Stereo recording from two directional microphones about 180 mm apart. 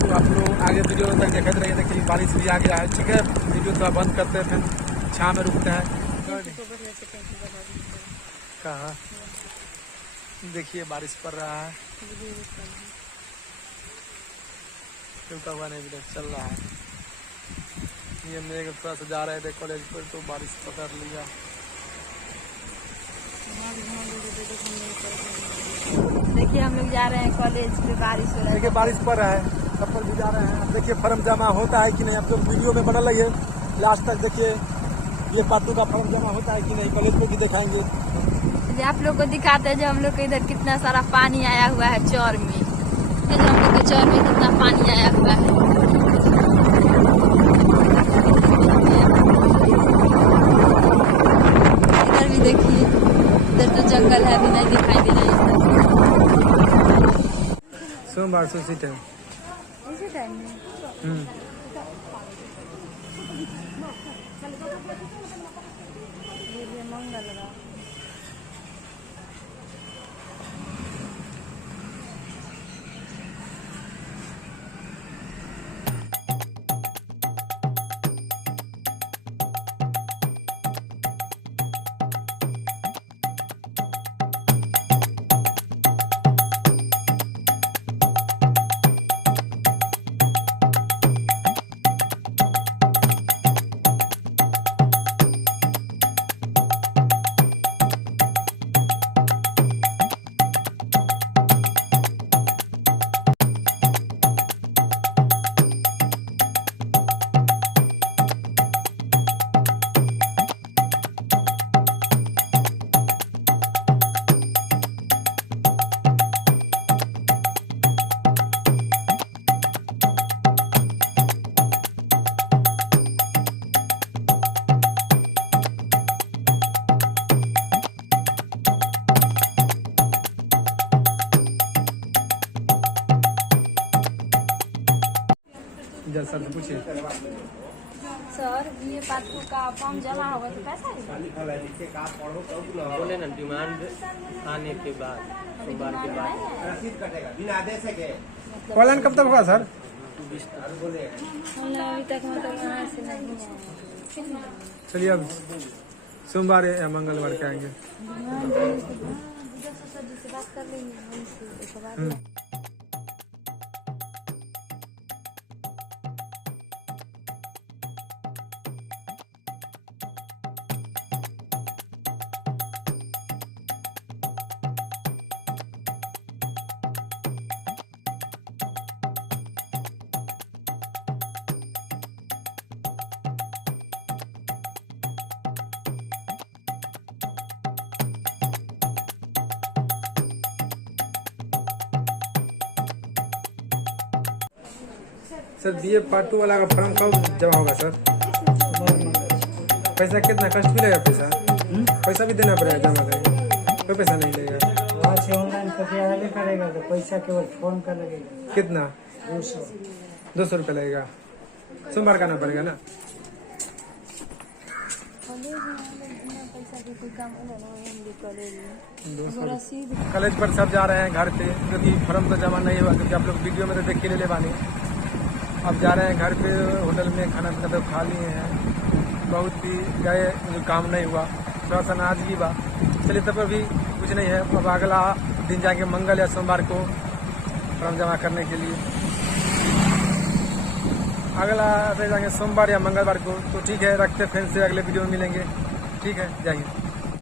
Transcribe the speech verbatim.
तो आप लोग आगे वीडियो तक देखते रहिए। देखिए बारिश भी आ गया है, ठीक है। वीडियो थोड़ा बंद करते हैं, फिर छाँव में रुकते हैं। कहाँ देखिए बारिश पड़ रहा है, रुका हुआ नहीं, चल रहा है। ये मेरे थोड़ा सा जा रहे थे कॉलेज पर, तो बारिश पकड़ लिया। देखिए हम लोग जा रहे हैं कॉलेज पे, बारिश हो रहा है। देखिए बारिश पड़ रहा है, सब पर भी जा रहे हैं। देखिए फॉर्म जमा होता है कि नहीं, अब तो वीडियो में बना लगे लास्ट तक। देखिए ये पातू का फॉर्म जमा होता है कि नहीं, कॉलेज पे भी दिखाएंगे। आप लोग को दिखाते हैं जो हम लोग के इधर कितना सारा पानी आया हुआ है चौर में। हम लोग के चौर में कितना पानी आया हुआ है। इधर भी देखिए, इधर तो जंगल है, अभी नहीं दिखाई दे रहा है। सोमवार से इसी टाइम इसी टाइम में हम्म ये मंगलवार सर से पूछिए। सर ये पातू का फॉर्म जमा होगा तो पैसा बोले ना, डिमांड आने के बाद सोमवार के बाद बिना आदेश के। ऑनलाइन कब तक होगा सर? अभी तक मतलब यहाँ से नहीं है। चलिए अब सोमवार या मंगलवार के आएंगे। बात कर लेंगे। सर बी ए पार्ट टू वाला का फॉर्म कब जमा होगा सर? पैसा कितना कष्ट भी लगेगा? पैसा हुँ? पैसा भी देना पड़ेगा जमा करेंगे, कोई पैसा नहीं लगेगा। वहाँ से ऑनलाइन करके करेगा तो पैसा केवल फॉर्म का लगेगा। कितना? दो सौ दो सौ रुपये लगेगा। सोमवार का आना पड़ेगा ना? कॉलेज पर सब जा रहे हैं घर पे, क्योंकि फॉर्म तो जमा नहीं हुआ, क्योंकि आप लोग वीडियो में तो देख के ले ले बानी। अब जा रहे हैं घर पे, होटल में खाना पीना तो खा लिए हैं, बहुत ही गए, जो काम नहीं हुआ, थोड़ा सा नाराजगी बा। चलिए तब अभी कुछ नहीं है, अब अगला दिन जाके मंगल या सोमवार को फॉर्म जमा करने के लिए। अगला जाएंगे सोमवार या मंगलवार को। तो ठीक है, रखते फिर से अगले वीडियो में मिलेंगे। ठीक है, जय हिंद।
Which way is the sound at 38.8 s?
Centre (ahead or behind).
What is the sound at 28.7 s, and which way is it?
Speech, 15° right (ahead or behind).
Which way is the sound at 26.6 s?
10° left (ahead or behind).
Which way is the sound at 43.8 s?
Centre (ahead or behind).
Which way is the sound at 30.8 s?
15° right (ahead or behind).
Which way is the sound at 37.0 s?
30° right (ahead or behind).